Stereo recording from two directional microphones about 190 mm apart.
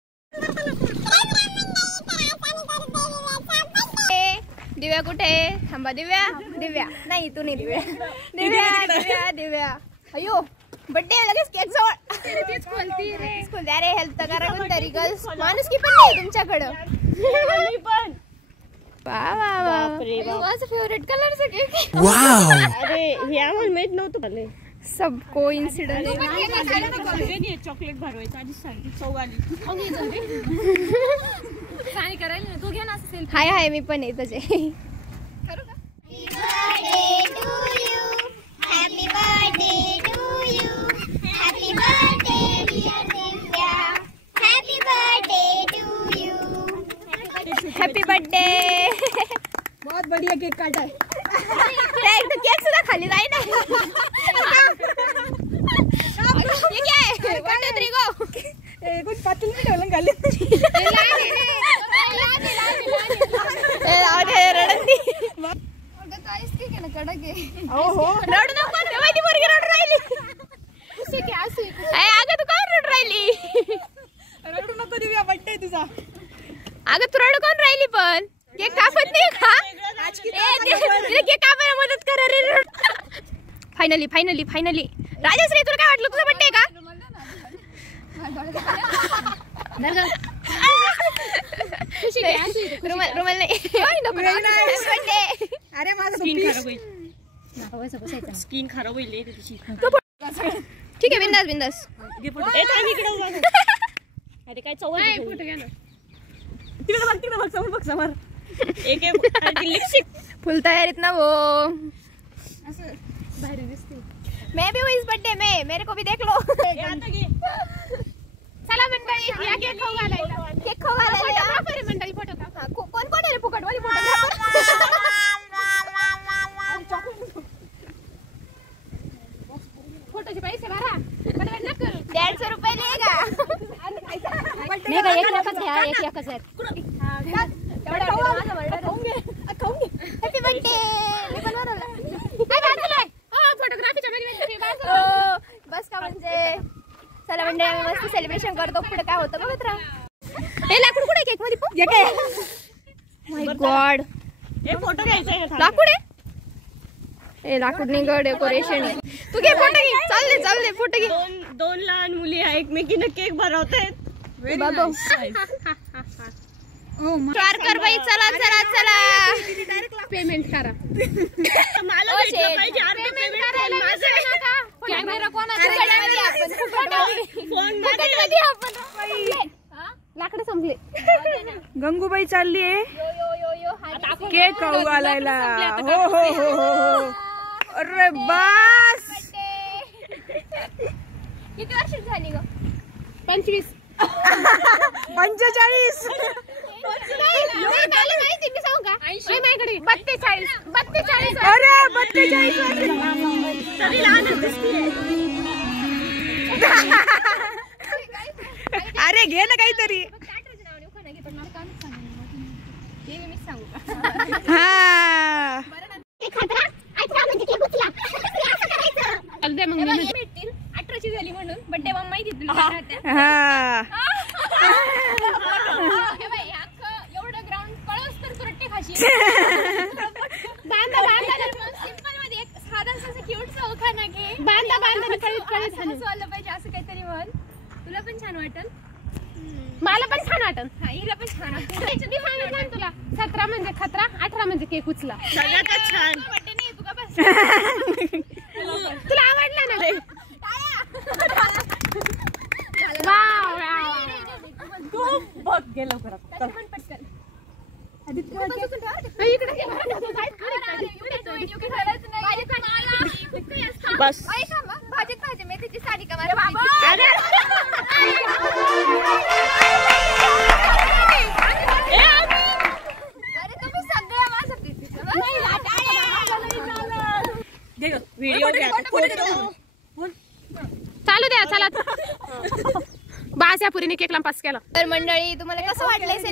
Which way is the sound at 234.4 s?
35° left (ahead or behind).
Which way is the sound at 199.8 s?
Centre (ahead or behind).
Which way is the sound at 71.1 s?
15° right (ahead or behind).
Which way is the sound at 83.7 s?
Centre (ahead or behind).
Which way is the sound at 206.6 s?
10° right (ahead or behind).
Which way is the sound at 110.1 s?
10° right (ahead or behind).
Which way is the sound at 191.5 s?
25° right (ahead or behind).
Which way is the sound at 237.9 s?
55° right (ahead or behind).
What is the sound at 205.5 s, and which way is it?
Music, 40° right (ahead or behind).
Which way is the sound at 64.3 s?
Centre (ahead or behind).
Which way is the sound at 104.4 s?
35° right (ahead or behind).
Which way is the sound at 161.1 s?
45° right (ahead or behind).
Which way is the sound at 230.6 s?
40° left (ahead or behind).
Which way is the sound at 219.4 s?
30° left (ahead or behind).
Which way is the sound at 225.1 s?
45° right (ahead or behind).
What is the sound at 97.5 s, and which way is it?
Speech, 35° left (ahead or behind).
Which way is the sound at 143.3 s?
35° right (ahead or behind).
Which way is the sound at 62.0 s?
20° right (ahead or behind).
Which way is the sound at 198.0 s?
20° left (ahead or behind).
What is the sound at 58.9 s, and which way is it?
Speech, 50° left (ahead or behind).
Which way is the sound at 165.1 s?
60° left (ahead or behind).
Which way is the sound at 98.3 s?
65° right (ahead or behind).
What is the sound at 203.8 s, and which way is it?
Speech, 80° right.